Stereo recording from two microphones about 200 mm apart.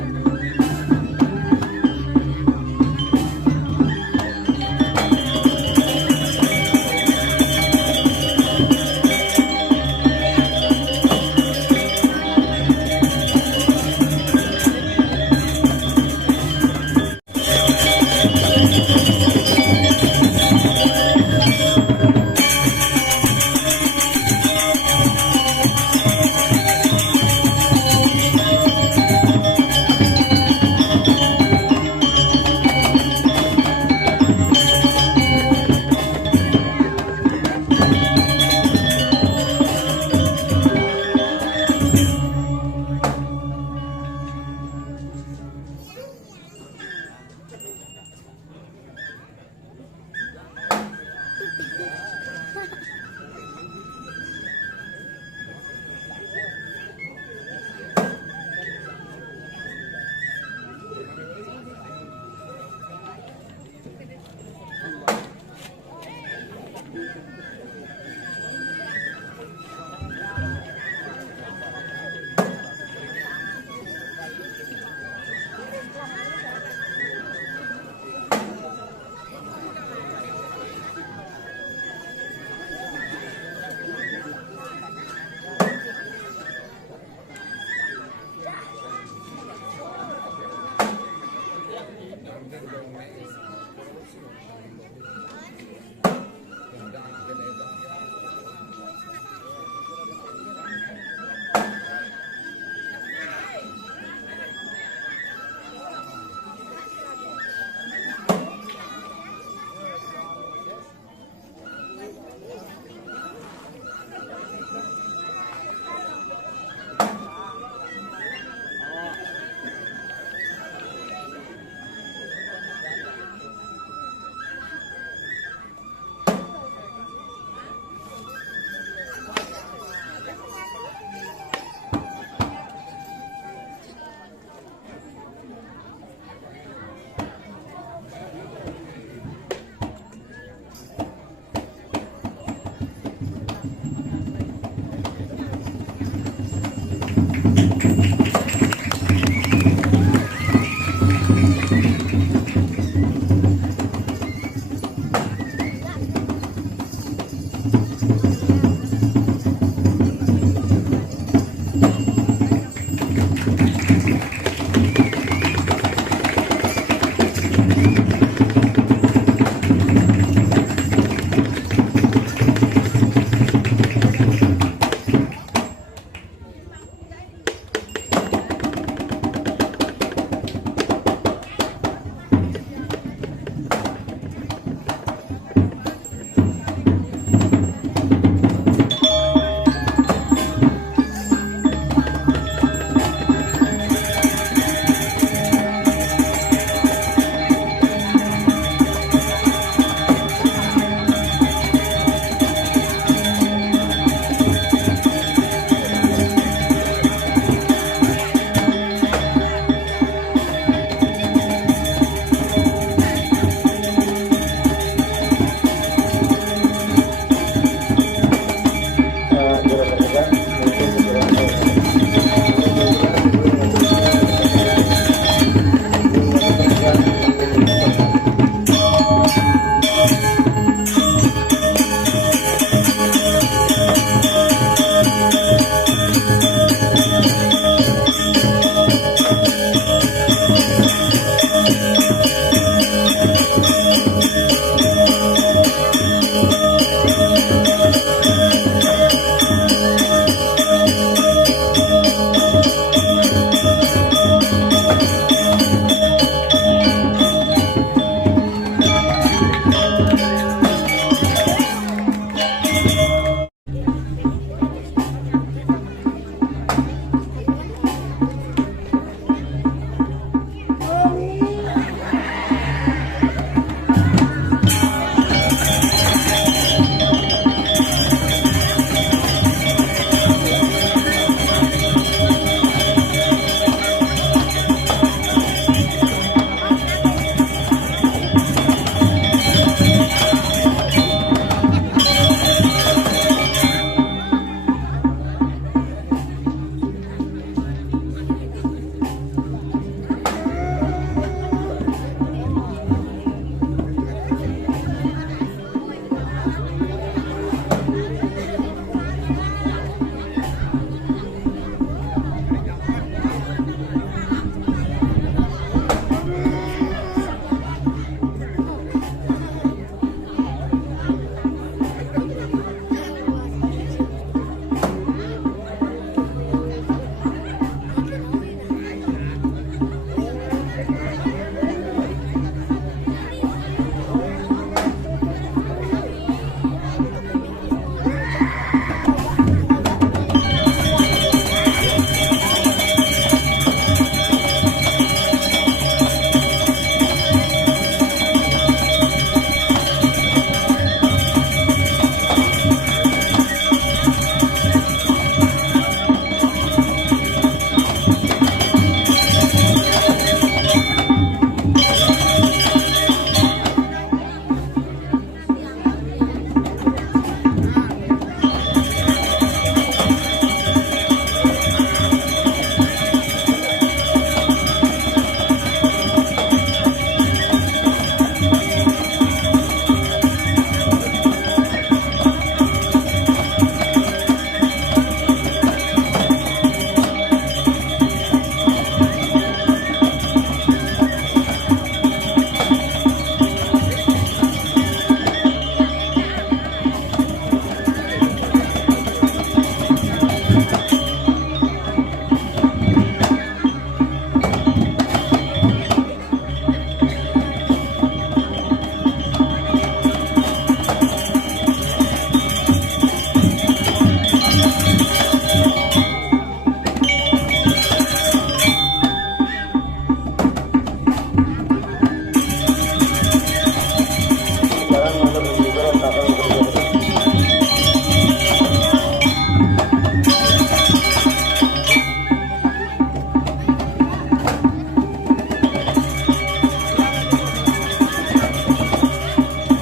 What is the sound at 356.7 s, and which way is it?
Cowbell, 45° right (ahead or behind).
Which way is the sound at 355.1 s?
30° right (ahead or behind).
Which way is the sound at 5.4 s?
35° right (ahead or behind).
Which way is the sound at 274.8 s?
35° right (ahead or behind).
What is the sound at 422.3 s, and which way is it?
Music, 40° right (ahead or behind).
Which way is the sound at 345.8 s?
35° right (ahead or behind).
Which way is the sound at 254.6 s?
40° right (ahead or behind).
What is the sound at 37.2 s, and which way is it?
Music, 35° right (ahead or behind).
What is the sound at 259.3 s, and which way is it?
Music, 40° right (ahead or behind).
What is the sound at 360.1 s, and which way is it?
Music, 35° right (ahead or behind).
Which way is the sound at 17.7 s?
35° right (ahead or behind).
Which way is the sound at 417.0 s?
35° right (ahead or behind).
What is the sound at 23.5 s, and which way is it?
Music, 30° right (ahead or behind).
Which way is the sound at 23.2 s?
45° right (ahead or behind).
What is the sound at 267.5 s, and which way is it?
Music, 35° right (ahead or behind).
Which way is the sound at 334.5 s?
45° right (ahead or behind).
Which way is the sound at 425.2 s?
35° right (ahead or behind).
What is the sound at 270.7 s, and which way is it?
Music, 25° right (ahead or behind).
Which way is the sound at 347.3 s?
35° right (ahead or behind).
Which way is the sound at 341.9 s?
35° right (ahead or behind).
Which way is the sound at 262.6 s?
45° right (ahead or behind).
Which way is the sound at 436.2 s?
40° right (ahead or behind).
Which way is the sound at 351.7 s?
40° right (ahead or behind).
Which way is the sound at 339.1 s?
35° right (ahead or behind).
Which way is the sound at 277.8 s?
35° right (ahead or behind).